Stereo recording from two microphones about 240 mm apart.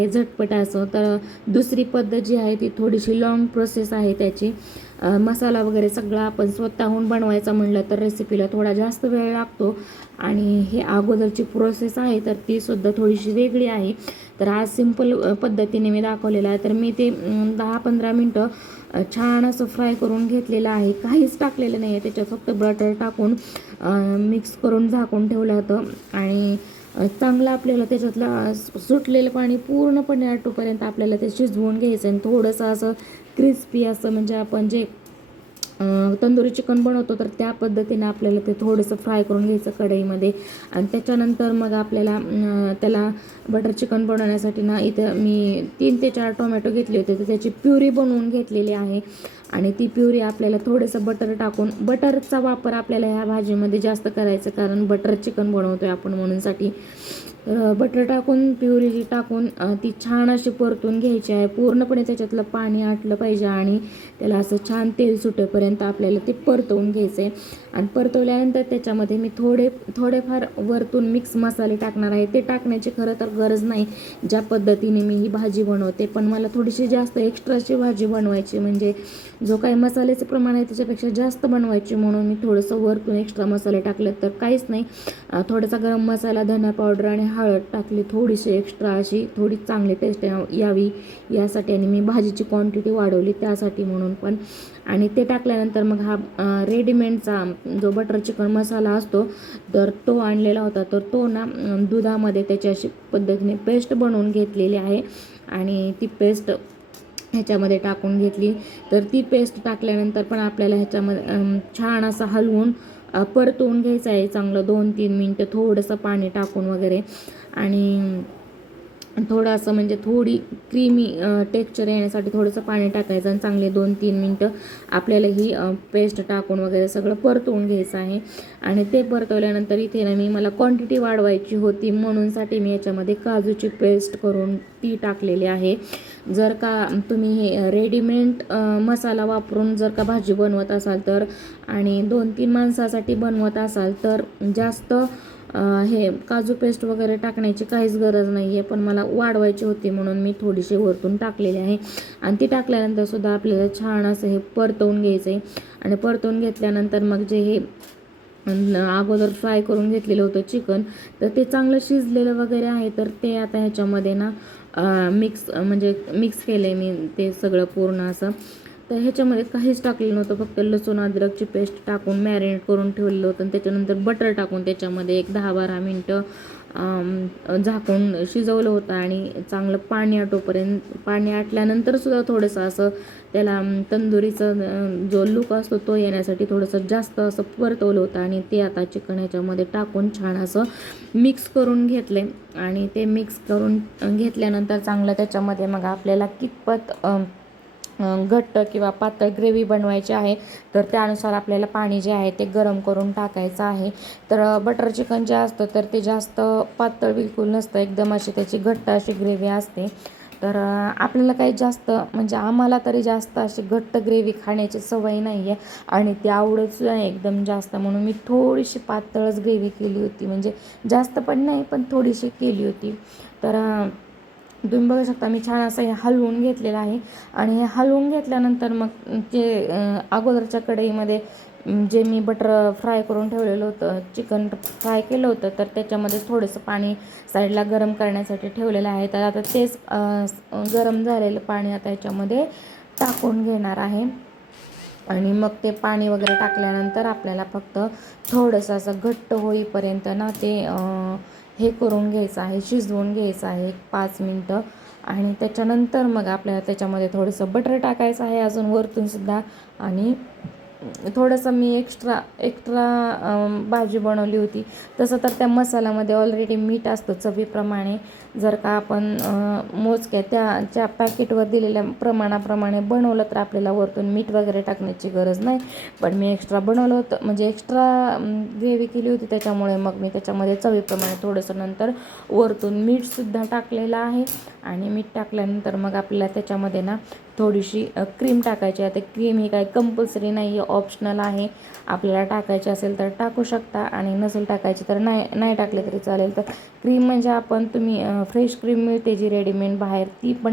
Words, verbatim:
झटपट असं. तर दुसरी पद्धत जी आहे ती थोडीशी लॉंग प्रोसेस आहे त्याची. मसाला वगैरे सगळा आपण स्वतःहून बनवायचा म्हणलं तर रेसिपीला थोडा जास्त वेळ लागतो आणि हे अगोदरची प्रोसेस आहे तर ती सुद्धा थोडीशी वेगळी आहे. तर आज सिंपल पद्धतीने मी दाखवलेलं आहे. तर मी ते दहा पंधरा मिनटं छान असं फ्राय करून घेतलेलं आहे. काहीच टाकलेलं नाही आहे त्याच्यात, फक्त बटर टाकून मिक्स करून झाकून ठेवलं होतं आणि चांगलं आपल्याला त्याच्यातलं सुटलेलं पाणी पूर्णपणे आटोपर्यंत आपल्याला ते शिजवून घ्यायचं आणि थोडंसं असं क्रिस्पी असं म्हणजे आपण जे तंदुरी चिकन बनवतो तर त्या पद्धतीने आपल्याला ते थोडंसं फ्राय करून घ्यायचं कढईमध्ये. आणि त्याच्यानंतर मग आपल्याला त्याला बटर चिकन बनवण्यासाठी ना इथं मी तीन ते चार टोमॅटो घेतले होते तर त्याची प्युरी बनवून घेतलेली आहे. आणि ती प्युरी आपल्याला थोडंसं बटर टाकून, बटरचा वापर आपल्याला ह्या भाजीमध्ये जास्त करायचं कारण बटर चिकन बनवतो आहे आपण म्हणूनसाठी. तर बटर टाकून प्युरी टाकून ती छान अशी परतून घ्यायची आहे. पूर्णपणे त्याच्यातलं पाणी आटलं पाहिजे आणि त्याला असं छान तेल सुटेपर्यंत आपल्याला ते परतवून घ्यायचं आहे. आणि परतवल्यानंतर त्याच्यामध्ये मी थोडे थोडेफार वरतून मिक्स मसाले टाकणार आहे. ते टाकण्याची खरं तर गरज नाही ज्या पद्धतीने मी ही भाजी बनवते, पण मला थोडीशी जास्त एक्स्ट्राची भाजी बनवायची म्हणजे जो काही मसाल्याचं प्रमाण आहे त्याच्यापेक्षा जास्त बनवायची म्हणून मी थोडंसं वरतून एक्स्ट्रा मसाले टाकले. तर काहीच नाही, थोडासा गरम मसाला, धना पावडर आणि हळद टाकली थोडीशी एक्स्ट्रा अशी थोडी चांगली टेस्ट यावी यासाठी आणि मी भाजीची क्वांटिटी वाढवली त्यासाठी म्हणून पण. आणि ते टाकल्यानंतर मग हा रेडीमेडचा जो बटर चिकन मसाला असतो तर तो आणलेला होता तर तो ना दुधामध्ये त्याची अशी पद्धतीने पेस्ट बनवून घेतलेली आहे आणि ती पेस्ट ह्याच्यामध्ये टाकून घेतली. तर ती पेस्ट टाकल्यानंतर पण आपल्याला ह्याच्यामध्ये छान असं हलवून परतवून घ्यायचं आहे चांगलं दोन तीन मिनटं थोडंसं पाणी टाकून वगैरे. आणि थोडंसं म्हणजे थोडी क्रीमी टेक्स्चर येण्यासाठी थोडंसं पाणी टाकायचं आणि चांगले दोन तीन मिनटं आपल्याला ही पेस्ट टाकून वगैरे सगळं परतवून घ्यायचं आहे. आणि ते परतवल्यानंतर इथे ना मी मला क्वांटिटी वाढवायची होती म्हणूनसाठी मी याच्यामध्ये काजूची पेस्ट करून ती टाकलेली आहे. जर का तुम्ही हे रेडीमेड मसाला वापरून जर का भाजी बनवत असाल तर आणि दोन तीन माणसासाठी बनवत असाल तर जास्त हे काजू पेस्ट वगैरे टाकण्याची काहीच गरज नाही आहे, पण मला वाढवायची होती म्हणून मी थोडीशी वरतून टाकलेली आहे. आणि ती टाकल्यानंतर सुद्धा आपल्याला छान असं हे परतवून घ्यायचं आहे. आणि परतवून घेतल्यानंतर मग जे हे अगोदर फ्राय करून घेतलेलं होतं चिकन, तर ते चांगलं शिजलेलं वगैरे आहे. तर ते आता ह्याच्यामध्ये ना मिक्स म्हणजे मिक्स केलं आहे मी ते सगळं पूर्ण असं. तर ह्याच्यामध्ये काहीच टाकलेलं नव्हतं, फक्त लसूण अद्रकची पेस्ट टाकून मॅरिनेट करून ठेवलेलं होतं. आणि त्याच्यानंतर बटर टाकून त्याच्यामध्ये एक दहा बारा मिनटं झाकून शिजवलं होतं. आणि चांगलं पाणी आटोपर्यंत पाणी आटल्यानंतर सुद्धा थोडंसं असं त्याला तंदुरीचा जो लुक असतो तो येण्यासाठी थोडंसं जास्त असं परतवलं होतं. आणि ते आता चिकन ह्याच्यामध्ये टाकून छान असं मिक्स करून घेतले. आणि ते मिक्स करून घेतल्यानंतर चांगलं त्याच्यामध्ये मग आपल्याला कितपत घट्ट किंवा पातळ ग्रेव्ही बनवायची आहे तर त्यानुसार आपल्याला पाणी जे आहे ते गरम करून टाकायचं आहे. तर बटर चिकन जे असतं तर ते जास्त पातळ बिलकुल नसतं, एकदम अशी त्याची घट्ट अशी ग्रेव्ही असते. तर आपल्याला काही जास्त म्हणजे आम्हाला तरी जास्त अशी घट्ट ग्रेव्ही खाण्याची सवय नाही आहे आणि ती आवडतच आहे एकदम जास्त, म्हणून मी थोडीशी पातळच ग्रेव्ही केली होती, म्हणजे जास्त पण नाही पण थोडीशी केली होती. तर तुम्ही बघू शकता मी छान असं हे हलवून घेतलेलं आहे. आणि हे हलवून घेतल्यानंतर मग जे अगोदरच्या कढईमध्ये जे मी बटर फ्राय करून ठेवलेलं होतं, चिकन फ्राय केलं होतं, तर त्याच्यामध्ये थोडंसं पाणी साईडला गरम करण्यासाठी ठेवलेलं आहे. तर आता तेच गरम झालेलं पाणी आता याच्यामध्ये टाकून घेणार आहे. आणि मग ते पाणी वगैरे टाकल्यानंतर आपल्याला फक्त थोडंसं असं घट्ट होईपर्यंत ना ते हे करून घ्यायचं आहे, शिजवून घ्यायचं आहे एक पाच मिनटं. आणि त्याच्यानंतर मग आपल्याला त्याच्यामध्ये थोडंसं बटर टाकायचं आहे अजून वरतूनसुद्धा. आणि थोडंसं मी एक्स्ट्रा एक्स्ट्रा भाजी बनवली होती. तसं तर त्या मसाल्यामध्ये ऑलरेडी मीठ असतं चवीप्रमाणे, जर का आपण मोजक्या त्या ज्या पॅकेटवर दिलेल्या प्रमाणाप्रमाणे बनवलं तर आपल्याला वरतून मीठ वगैरे टाकण्याची गरज नाही. पण मी एक्स्ट्रा बनवलं होतं, म्हणजे एक्स्ट्रा ग्रेव्ही केली होती, त्याच्यामुळे मग मी त्याच्यामध्ये चवीप्रमाणे थोडंसं नंतर वरतून मीठसुद्धा टाकलेलं आहे. आणि मीठ टाकल्यानंतर मग आपल्याला त्याच्यामध्ये ना थोडीशी क्रीम टाकायची आहे. ते क्रीम ही काही कंपल्सरी नाही आहे, ऑप्शनल आहे. आपल्याला टाकायची असेल तर टाकू शकता आणि नसेल टाकायची तर नाही नाही टाकले तरी चालेल. तर क्रीम म्हणजे आपण तुम्ही फ्रेश क्रीम मिळते जी रेडीमेड बाहेर ती पण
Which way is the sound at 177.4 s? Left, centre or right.
Centre.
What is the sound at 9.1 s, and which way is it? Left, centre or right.
A woman's voice, centre.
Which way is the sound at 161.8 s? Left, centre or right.
Centre.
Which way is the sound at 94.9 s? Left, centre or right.
Centre.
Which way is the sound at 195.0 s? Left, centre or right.
Centre.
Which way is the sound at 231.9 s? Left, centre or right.
Centre.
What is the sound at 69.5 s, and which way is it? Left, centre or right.
Speech, centre.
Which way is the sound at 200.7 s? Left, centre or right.
Centre.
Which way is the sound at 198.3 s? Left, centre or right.
Centre.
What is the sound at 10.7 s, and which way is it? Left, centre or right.
A woman's voice, centre.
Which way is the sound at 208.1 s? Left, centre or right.
Centre.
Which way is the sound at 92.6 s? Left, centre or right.
Centre.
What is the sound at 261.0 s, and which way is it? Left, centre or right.
A woman's voice, centre.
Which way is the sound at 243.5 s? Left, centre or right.
Centre.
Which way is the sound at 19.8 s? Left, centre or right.
Centre.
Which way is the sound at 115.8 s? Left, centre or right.
Centre.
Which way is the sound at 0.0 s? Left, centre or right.
Centre.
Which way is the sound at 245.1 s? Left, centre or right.
Centre.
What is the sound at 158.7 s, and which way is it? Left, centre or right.
A woman's voice, centre.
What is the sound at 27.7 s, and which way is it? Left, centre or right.
Speech, centre.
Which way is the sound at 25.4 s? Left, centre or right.
Centre.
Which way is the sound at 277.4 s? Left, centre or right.
Centre.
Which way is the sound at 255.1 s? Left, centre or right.
Centre.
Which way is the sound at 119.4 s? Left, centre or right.
Centre.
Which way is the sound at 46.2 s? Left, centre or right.
Centre.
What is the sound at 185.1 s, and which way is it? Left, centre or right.
A woman's voice, centre.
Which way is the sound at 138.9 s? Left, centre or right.
Centre.